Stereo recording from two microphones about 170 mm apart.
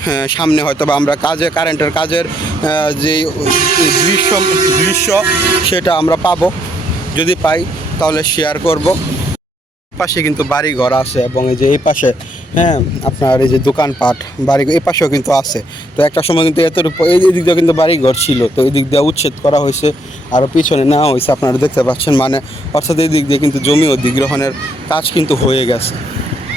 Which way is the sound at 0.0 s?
20° left (ahead or behind).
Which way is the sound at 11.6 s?
55° left (ahead or behind).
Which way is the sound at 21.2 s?
15° left (ahead or behind).